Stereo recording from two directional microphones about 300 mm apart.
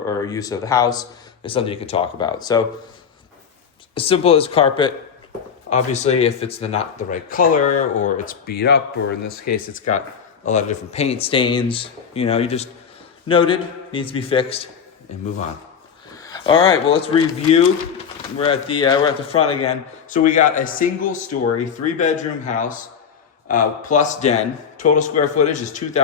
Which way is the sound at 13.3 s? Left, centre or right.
Centre.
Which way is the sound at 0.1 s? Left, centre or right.
Centre.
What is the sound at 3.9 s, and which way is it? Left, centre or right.
Speech, centre.